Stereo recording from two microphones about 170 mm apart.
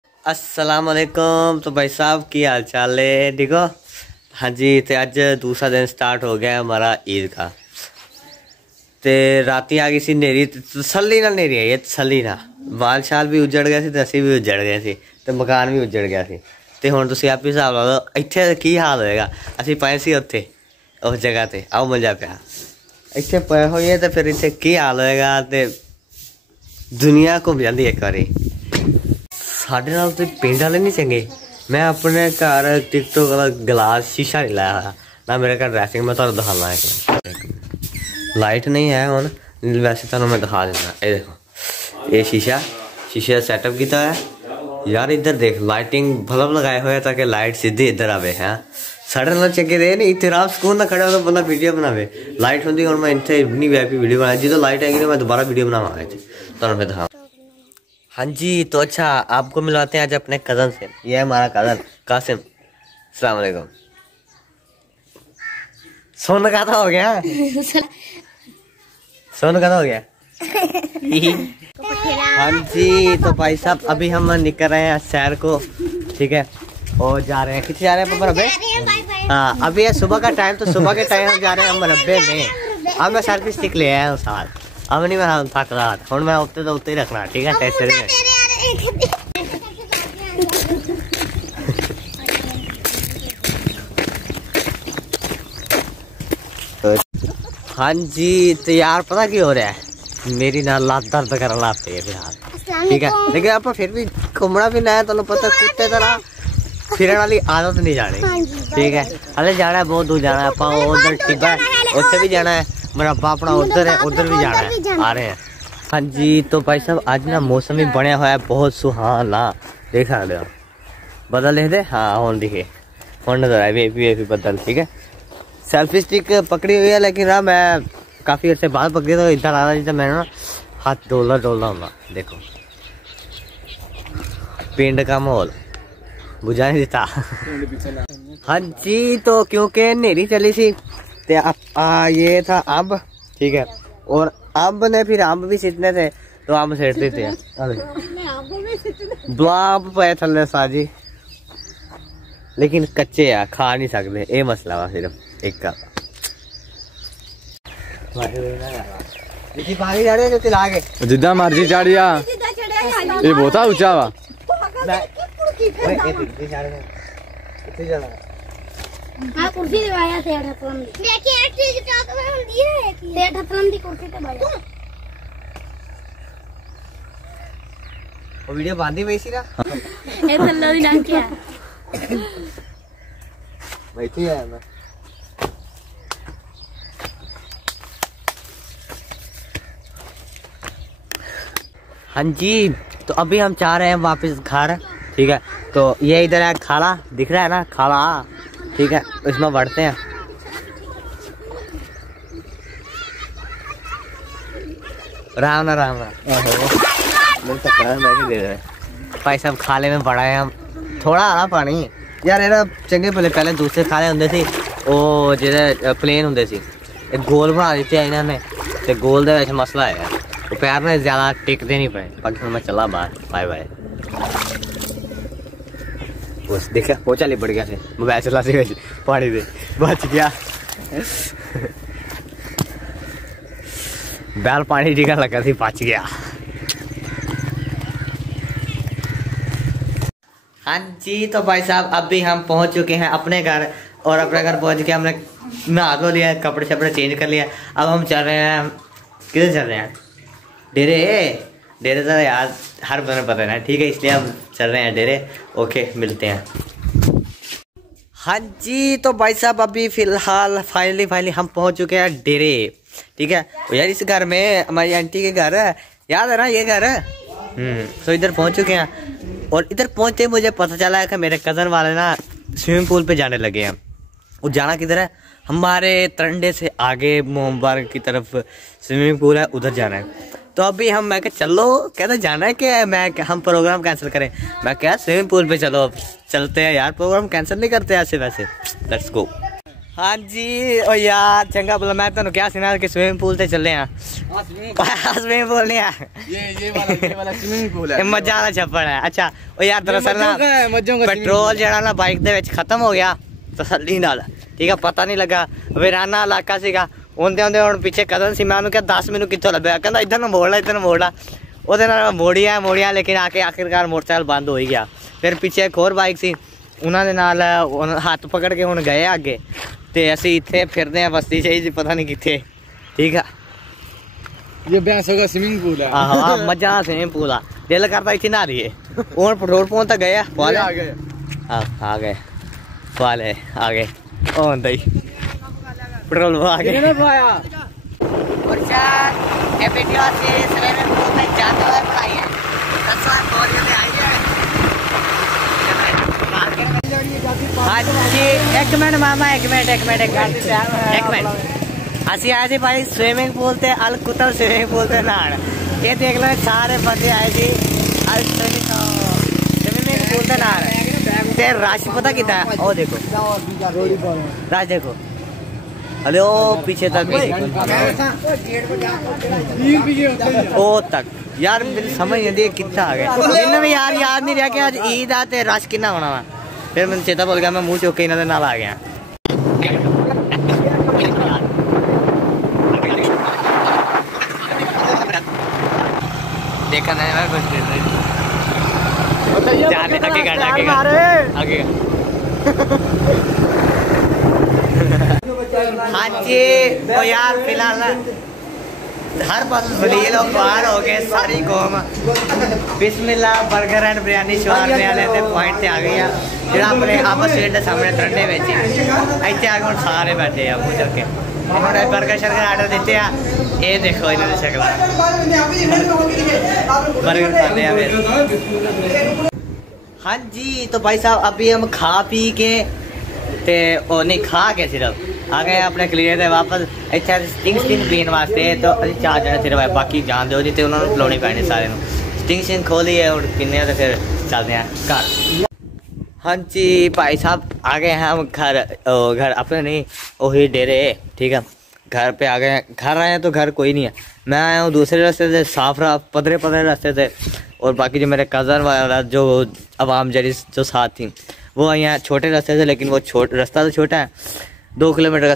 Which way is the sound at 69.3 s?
Centre (ahead or behind).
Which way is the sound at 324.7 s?
55° right (ahead or behind).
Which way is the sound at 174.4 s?
75° right (ahead or behind).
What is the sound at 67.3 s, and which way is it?
Speech, 60° right (ahead or behind).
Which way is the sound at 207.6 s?
5° right (ahead or behind).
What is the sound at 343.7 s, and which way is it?
Vehicle, 15° left (ahead or behind).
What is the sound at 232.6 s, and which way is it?
Vehicle, 30° right (ahead or behind).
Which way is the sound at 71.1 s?
5° left (ahead or behind).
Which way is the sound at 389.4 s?
30° right (ahead or behind).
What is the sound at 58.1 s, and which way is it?
A man's voice, 5° left (ahead or behind).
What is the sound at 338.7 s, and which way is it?
Speech, 10° left (ahead or behind).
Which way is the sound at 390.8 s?
20° right (ahead or behind).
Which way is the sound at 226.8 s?
10° right (ahead or behind).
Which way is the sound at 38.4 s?
5° right (ahead or behind).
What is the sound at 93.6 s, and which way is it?
Walk, 65° left (ahead or behind).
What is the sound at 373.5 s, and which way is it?
Speech, 5° right (ahead or behind).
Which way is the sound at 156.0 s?
10° right (ahead or behind).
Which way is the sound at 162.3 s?
70° right (ahead or behind).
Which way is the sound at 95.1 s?
65° left (ahead or behind).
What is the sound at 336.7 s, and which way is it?
A man's voice, 65° left (ahead or behind).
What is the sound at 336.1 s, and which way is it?
Speech, 10° left (ahead or behind).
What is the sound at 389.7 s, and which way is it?
A man's voice, 10° right (ahead or behind).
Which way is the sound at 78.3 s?
45° left (ahead or behind).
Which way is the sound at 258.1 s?
Centre (ahead or behind).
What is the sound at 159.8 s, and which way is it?
Speech, centre (ahead or behind).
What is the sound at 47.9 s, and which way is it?
Speech, centre (ahead or behind).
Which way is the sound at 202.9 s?
30° right (ahead or behind).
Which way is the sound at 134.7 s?
Centre (ahead or behind).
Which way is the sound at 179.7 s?
90° right.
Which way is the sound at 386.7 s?
Centre (ahead or behind).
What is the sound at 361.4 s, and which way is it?
Speech, 10° right (ahead or behind).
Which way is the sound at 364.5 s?
15° right (ahead or behind).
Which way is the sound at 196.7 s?
10° right (ahead or behind).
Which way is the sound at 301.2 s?
Centre (ahead or behind).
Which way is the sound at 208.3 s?
5° left (ahead or behind).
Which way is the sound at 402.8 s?
10° left (ahead or behind).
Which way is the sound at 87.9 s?
60° left (ahead or behind).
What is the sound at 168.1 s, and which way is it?
Wild animals, 60° right (ahead or behind).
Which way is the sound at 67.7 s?
65° right (ahead or behind).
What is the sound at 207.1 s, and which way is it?
Splash, 5° right (ahead or behind).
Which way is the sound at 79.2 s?
Centre (ahead or behind).